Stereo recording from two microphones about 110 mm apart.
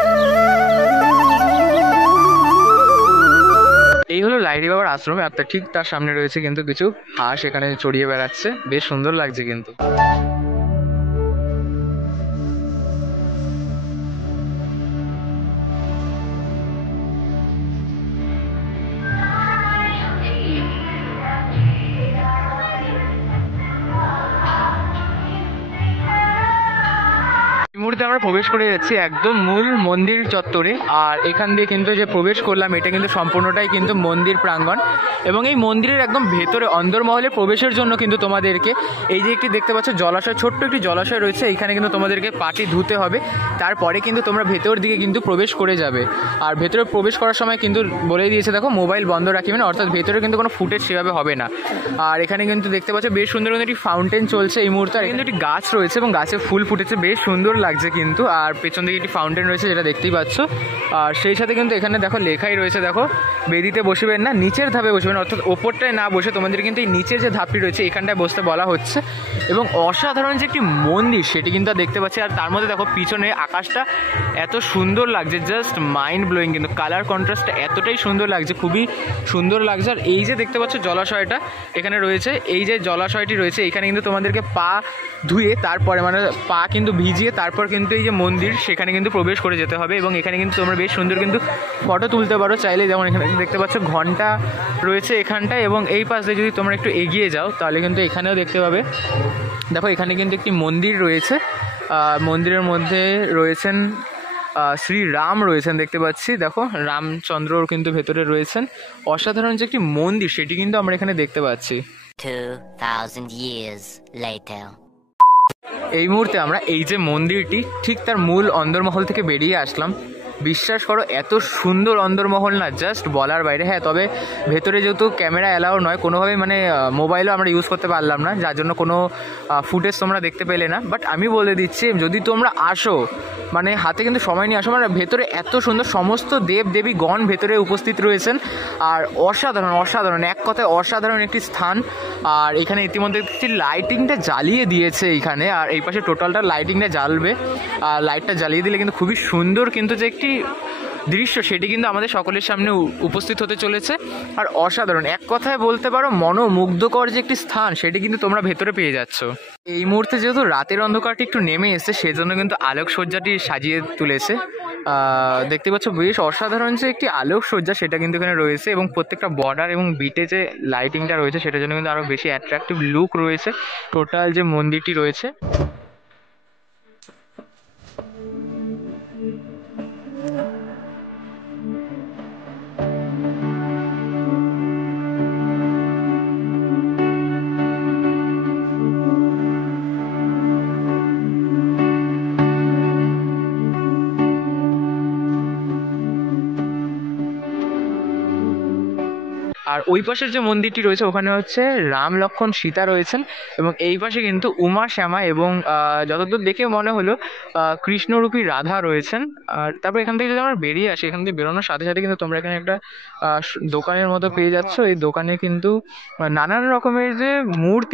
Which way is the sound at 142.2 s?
45° right (ahead or behind).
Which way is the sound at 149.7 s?
10° right (ahead or behind).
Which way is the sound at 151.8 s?
Centre (ahead or behind).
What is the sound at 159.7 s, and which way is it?
Speech, 35° right (ahead or behind).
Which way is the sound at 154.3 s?
30° right (ahead or behind).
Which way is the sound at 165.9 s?
25° right (ahead or behind).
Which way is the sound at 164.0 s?
30° right (ahead or behind).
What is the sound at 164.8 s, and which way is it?
Speech, 40° right (ahead or behind).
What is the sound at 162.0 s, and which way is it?
A man's voice, 25° right (ahead or behind).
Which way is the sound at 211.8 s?
20° right (ahead or behind).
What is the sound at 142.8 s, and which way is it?
Speech, 20° right (ahead or behind).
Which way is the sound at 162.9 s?
Centre (ahead or behind).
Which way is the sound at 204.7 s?
25° right (ahead or behind).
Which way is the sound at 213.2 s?
35° right (ahead or behind).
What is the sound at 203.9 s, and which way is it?
Speech, 5° right (ahead or behind).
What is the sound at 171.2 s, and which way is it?
A man's voice, 10° right (ahead or behind).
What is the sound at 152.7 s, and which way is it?
Speech, 40° left (ahead or behind).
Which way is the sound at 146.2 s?
35° right (ahead or behind).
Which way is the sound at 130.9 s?
25° right (ahead or behind).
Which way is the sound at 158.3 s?
10° right (ahead or behind).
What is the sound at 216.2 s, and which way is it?
Speech, 20° right (ahead or behind).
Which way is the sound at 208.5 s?
5° right (ahead or behind).